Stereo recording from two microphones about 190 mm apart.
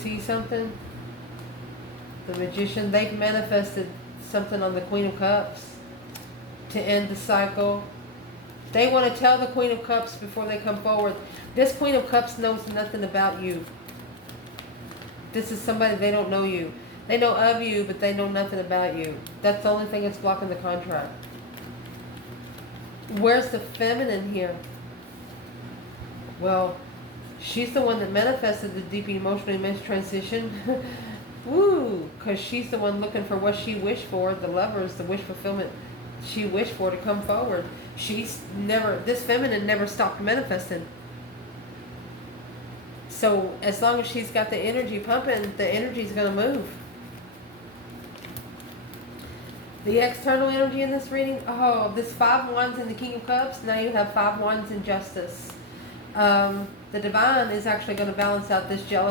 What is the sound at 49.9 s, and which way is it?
A woman's voice, 65° left (ahead or behind).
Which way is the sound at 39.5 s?
65° left (ahead or behind).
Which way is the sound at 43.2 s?
60° left (ahead or behind).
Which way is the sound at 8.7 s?
60° left (ahead or behind).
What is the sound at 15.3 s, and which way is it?
A woman's voice, 60° left (ahead or behind).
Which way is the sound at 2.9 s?
60° left (ahead or behind).